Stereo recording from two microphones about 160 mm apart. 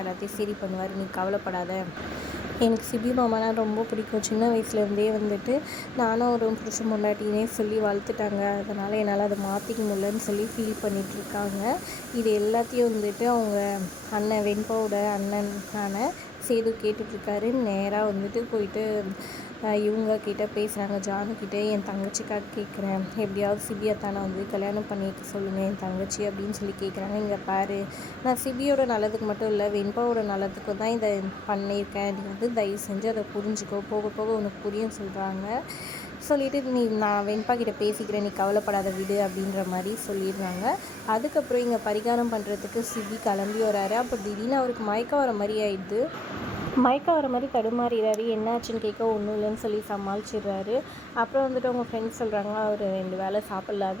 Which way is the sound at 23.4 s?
25° left (ahead or behind).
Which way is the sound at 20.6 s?
25° left (ahead or behind).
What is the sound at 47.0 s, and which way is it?
Speech, 25° left (ahead or behind).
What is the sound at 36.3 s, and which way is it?
Speech, 25° left (ahead or behind).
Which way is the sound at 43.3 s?
25° left (ahead or behind).